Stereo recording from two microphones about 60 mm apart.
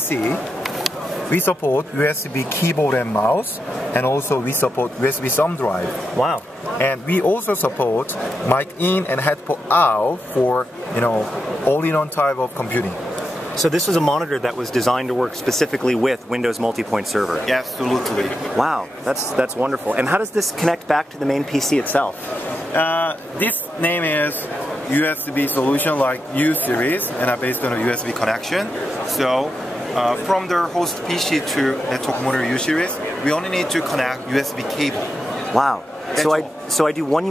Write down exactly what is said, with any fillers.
We support U S B keyboard and mouse, and also we support U S B thumb drive. Wow. And we also support mic in and headphone out for, you know, all-in-one type of computing. So this was a monitor that was designed to work specifically with Windows Multipoint Server. Absolutely. Wow, that's that's wonderful. And how does this connect back to the main P C itself? Uh, this name is U S B solution like U series, and are based on a U S B connection. So uh, from the host P C to network monitor U series, we only need to connect U S B cable. Wow. That's so all. I so I do one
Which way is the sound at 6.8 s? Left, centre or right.
Left.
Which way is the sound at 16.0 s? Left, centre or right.
Centre.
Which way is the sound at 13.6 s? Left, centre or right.
Centre.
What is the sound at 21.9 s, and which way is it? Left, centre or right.
Speech, left.